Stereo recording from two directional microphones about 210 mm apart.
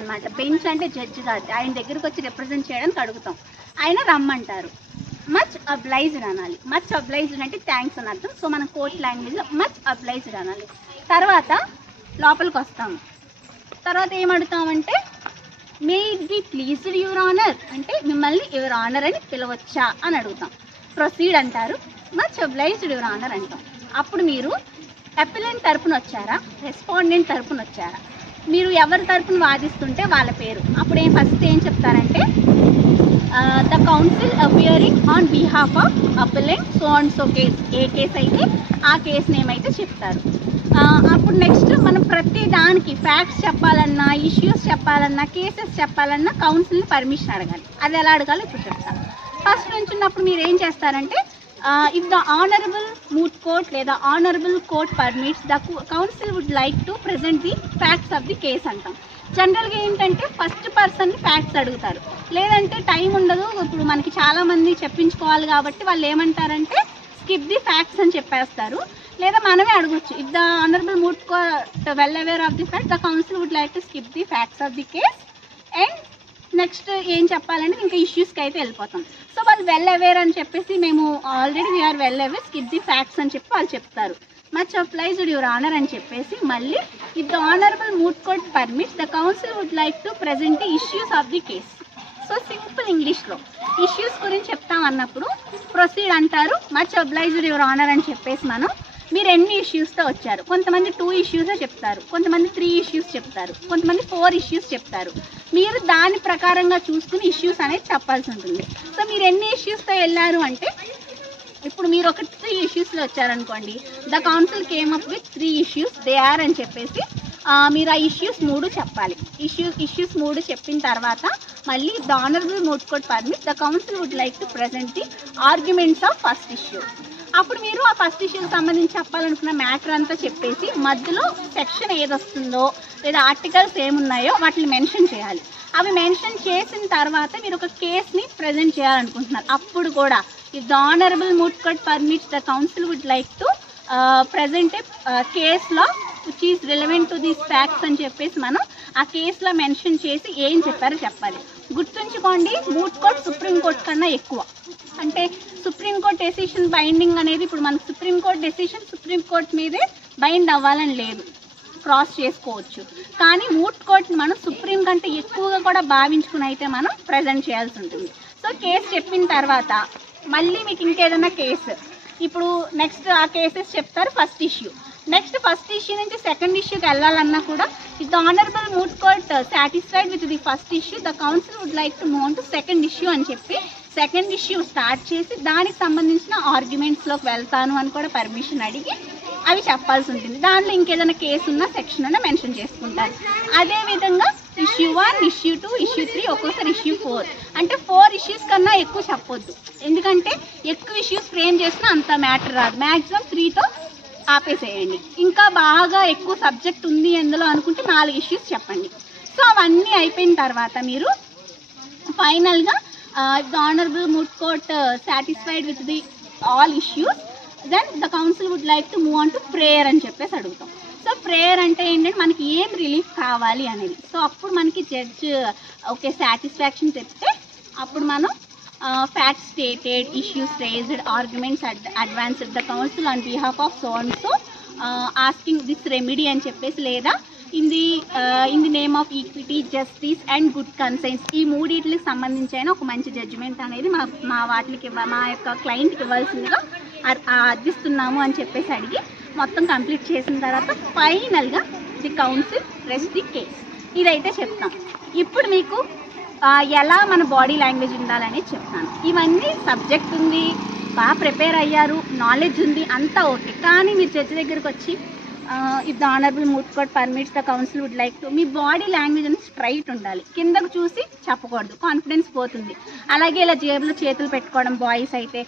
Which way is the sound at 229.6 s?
Centre (ahead or behind).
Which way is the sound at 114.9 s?
Centre (ahead or behind).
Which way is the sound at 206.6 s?
5° left (ahead or behind).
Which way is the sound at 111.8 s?
Centre (ahead or behind).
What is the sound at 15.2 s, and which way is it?
Dog, 20° right (ahead or behind).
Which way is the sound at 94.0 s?
5° left (ahead or behind).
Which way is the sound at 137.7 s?
Centre (ahead or behind).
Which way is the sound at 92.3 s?
5° left (ahead or behind).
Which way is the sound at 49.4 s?
5° right (ahead or behind).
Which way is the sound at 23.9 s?
5° right (ahead or behind).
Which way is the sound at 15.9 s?
Centre (ahead or behind).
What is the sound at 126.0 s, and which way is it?
Speech, 5° left (ahead or behind).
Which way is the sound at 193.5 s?
5° left (ahead or behind).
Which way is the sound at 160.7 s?
Centre (ahead or behind).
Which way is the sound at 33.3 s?
Centre (ahead or behind).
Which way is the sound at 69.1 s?
Centre (ahead or behind).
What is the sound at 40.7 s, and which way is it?
Speech, centre (ahead or behind).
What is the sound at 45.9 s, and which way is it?
A woman's voice, centre (ahead or behind).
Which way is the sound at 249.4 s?
Centre (ahead or behind).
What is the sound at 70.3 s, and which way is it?
A woman's voice, centre (ahead or behind).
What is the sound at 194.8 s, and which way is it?
A woman's voice, 5° left (ahead or behind).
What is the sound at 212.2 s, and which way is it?
A woman's voice, 5° left (ahead or behind).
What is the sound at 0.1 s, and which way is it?
Speech, 5° right (ahead or behind).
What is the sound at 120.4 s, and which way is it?
Speech, 5° left (ahead or behind).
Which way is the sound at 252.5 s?
5° left (ahead or behind).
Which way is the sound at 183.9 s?
5° left (ahead or behind).